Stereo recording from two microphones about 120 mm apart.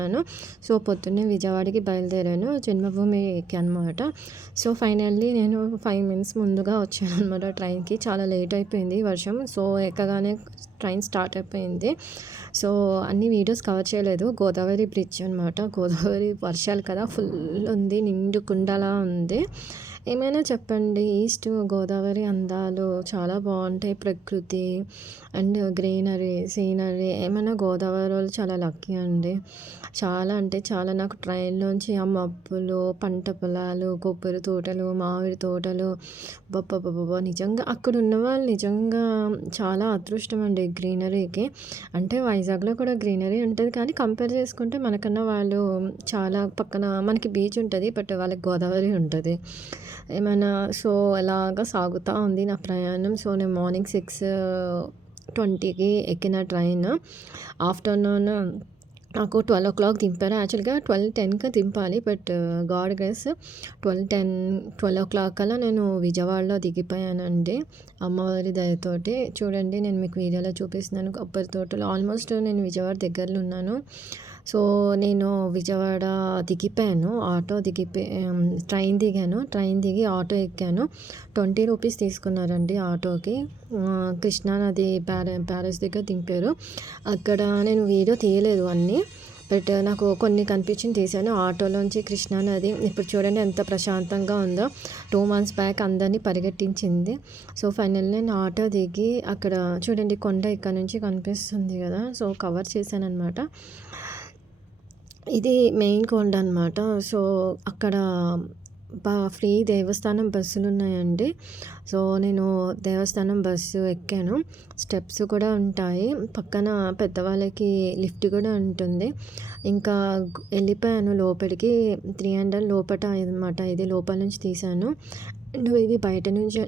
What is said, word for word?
So పొద్దున్నే విజయవాడకి బయలుదేరాను జన్మభూమికి అనమాట. సో ఫైనల్లీ నేను ఫైవ్ మినిట్స్ ముందుగా వచ్చాను అనమాట ట్రైన్కి. చాలా లేట్ అయిపోయింది వర్షం. సో ఎక్కగానే ట్రైన్ స్టార్ట్ అయిపోయింది. సో అన్ని వీడియోస్ కవర్ చేయలేదు. గోదావరి బ్రిడ్జ్ అనమాట. గోదావరి వర్షాలు కదా ఫుల్ ఉంది, నిండు కుండలా ఉంది. ఏమైనా చెప్పండి, ఈస్ట్ గోదావరి అందాలు చాలా బాగుంటాయి. ప్రకృతి అండ్ గ్రీనరీ సీనరీ ఏమైనా గోదావరి వాళ్ళు చాలా లక్కీ అండి. చాలా అంటే చాలా. నాకు ట్రైన్లోంచి ఆ మబ్బులు, పంట పొలాలు, కొబ్బరి తోటలు, మామిడి తోటలు, బొబ్బ నిజంగా అక్కడ ఉన్న వాళ్ళు నిజంగా చాలా అదృష్టం అండి గ్రీనరీకి. అంటే వైజాగ్లో కూడా గ్రీనరీ ఉంటుంది, కానీ కంపేర్ చేసుకుంటే మనకన్నా వాళ్ళు చాలా పక్కన మనకి బీచ్ ఉంటుంది, బట్ వాళ్ళకి గోదావరి ఉంటుంది ఏమైనా. సో అలాగా సాగుతూ ఉంది నా ప్రయాణం. సో నేను మార్నింగ్ సిక్స్ ట్వంటీకి ఎక్కిన ట్రైన్. ఆఫ్టర్నూన్ నాకు ట్వెల్వ్ ఓ క్లాక్ దింపారు. యాక్చువల్గా ట్వెల్వ్ టెన్కి దింపాలి, but God grace twelve ten twelve oh clock కల్లా నేను విజయవాడలో దిగిపోయానండి అమ్మవారి దయతోటి. చూడండి నేను మీకు వీడియోలో చూపిస్తున్నాను కొబ్బరి తోటలు. ఆల్మోస్ట్ నేను విజయవాడ దగ్గరలో ఉన్నాను. సో నేను విజయవాడ దిగిపోయాను, ఆటో దిగిపోయి ట్రైన్ దిగాను. ట్రైన్ దిగి ఆటో ఎక్కాను. ట్వంటీ రూపీస్ తీసుకున్నారండి ఆటోకి. కృష్ణానది బ్యారే బ్యారేజ్ దగ్గర దింపారు. అక్కడ నేను వీడియో తీయలేదు అన్నీ, బట్ నాకు కొన్ని కనిపించింది తీశాను. ఆటోలోంచి కృష్ణానది ఇప్పుడు చూడండి ఎంత ప్రశాంతంగా ఉందో. టూ మంత్స్ బ్యాక్ అందరినీ పరిగెట్టించింది. సో ఫైనల్ నేను ఆటో దిగి అక్కడ చూడండి కొండ ఇక్కడ నుంచి కనిపిస్తుంది కదా, సో కవర్ చేశాను అనమాట. ఇది మెయిన్ కొండ అనమాట. సో అక్కడ బా ఫ్రీ దేవస్థానం బస్సులు ఉన్నాయండి. సో నేను దేవస్థానం బస్సు ఎక్కాను. స్టెప్స్ కూడా ఉంటాయి, పక్కన పెద్దవాళ్ళకి లిఫ్ట్ కూడా ఉంటుంది. ఇంకా వెళ్ళిపోయాను లోపలికి. త్రీ హండ్రెడ్ లోపల అనమాట. ఇది లోపల నుంచి తీశాను అండ్ ఇది బయట నుంచి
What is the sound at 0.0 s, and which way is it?
Speech, 20° right (ahead or behind).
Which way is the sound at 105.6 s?
20° right (ahead or behind).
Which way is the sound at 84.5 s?
25° right (ahead or behind).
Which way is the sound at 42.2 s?
20° right (ahead or behind).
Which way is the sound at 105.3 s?
20° right (ahead or behind).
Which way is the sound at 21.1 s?
20° right (ahead or behind).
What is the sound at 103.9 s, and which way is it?
Gasp, 20° right (ahead or behind).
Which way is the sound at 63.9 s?
25° right (ahead or behind).